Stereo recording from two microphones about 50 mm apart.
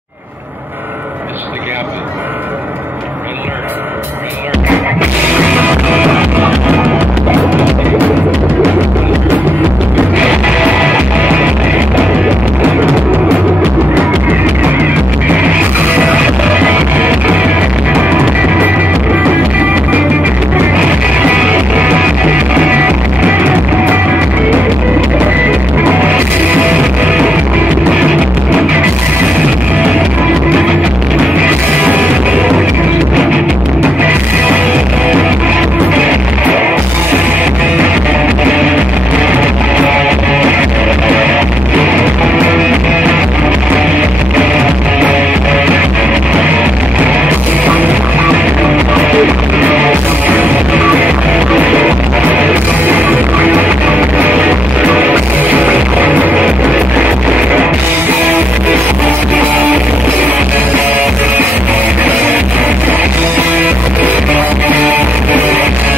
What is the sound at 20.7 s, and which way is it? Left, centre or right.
Music, right.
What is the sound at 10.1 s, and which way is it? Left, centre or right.
Music, right.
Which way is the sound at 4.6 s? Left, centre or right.
Right.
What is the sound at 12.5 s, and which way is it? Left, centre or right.
Music, right.